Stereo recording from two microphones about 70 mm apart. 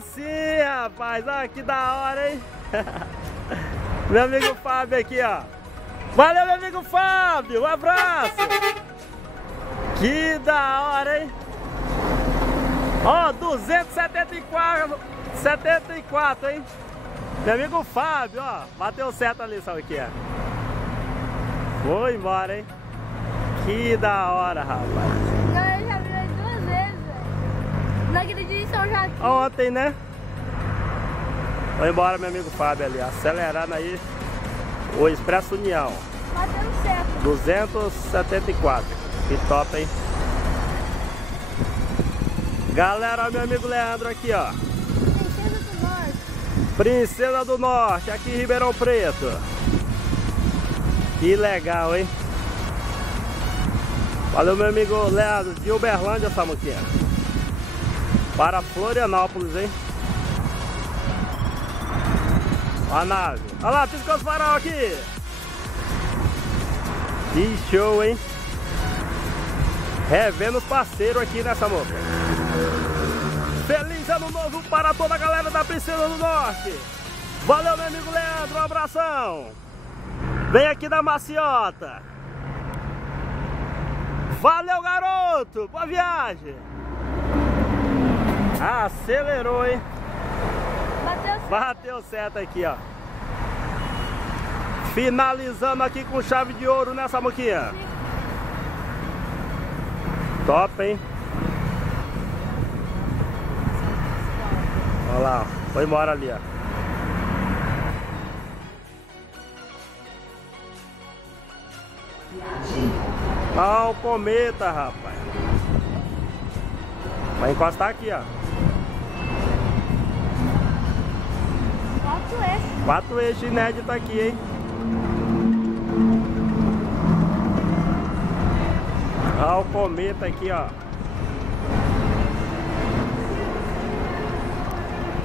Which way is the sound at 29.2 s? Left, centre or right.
Centre.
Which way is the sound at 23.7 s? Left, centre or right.
Centre.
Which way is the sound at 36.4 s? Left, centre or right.
Left.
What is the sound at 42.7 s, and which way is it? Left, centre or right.
Speech, centre.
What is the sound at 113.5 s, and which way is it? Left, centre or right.
Speech, centre.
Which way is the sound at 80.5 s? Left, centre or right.
Centre.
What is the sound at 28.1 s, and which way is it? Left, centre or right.
Speech, left.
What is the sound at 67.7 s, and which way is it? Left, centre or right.
A man's voice, centre.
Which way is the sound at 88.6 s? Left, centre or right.
Centre.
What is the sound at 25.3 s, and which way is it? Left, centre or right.
Music, left.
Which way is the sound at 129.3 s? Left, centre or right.
Centre.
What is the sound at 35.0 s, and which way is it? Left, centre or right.
Speech, centre.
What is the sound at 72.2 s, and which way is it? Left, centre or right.
Music, right.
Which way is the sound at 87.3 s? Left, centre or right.
Centre.